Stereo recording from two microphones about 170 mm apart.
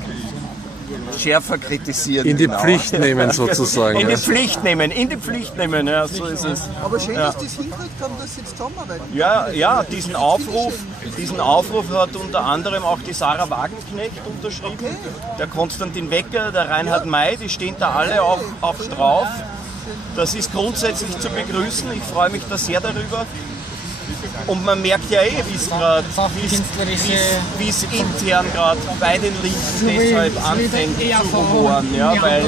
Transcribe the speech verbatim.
schärfer kritisieren. In die genau. Pflicht nehmen sozusagen. In die ja. Pflicht nehmen, in die Pflicht nehmen, ja, so ist es. Aber schön, ja. dass die es hinkriegt haben, dass sie jetzt zusammenarbeiten. Ja, ja, diesen Aufruf, diesen Aufruf hat unter anderem auch die Sarah Wagenknecht unterschrieben, okay. der Konstantin Wecker, der Reinhard ja. May, die stehen da alle auch, auch drauf. Das ist grundsätzlich zu begrüßen, ich freue mich da sehr darüber. Und man merkt ja eh, wie es gerade, wie es intern gerade bei den Linken deshalb anfängt zu rumoren, ja, weil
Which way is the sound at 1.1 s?
15° left (ahead or behind).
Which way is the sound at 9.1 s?
5° left (ahead or behind).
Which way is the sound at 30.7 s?
60° left (ahead or behind).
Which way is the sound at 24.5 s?
Centre (ahead or behind).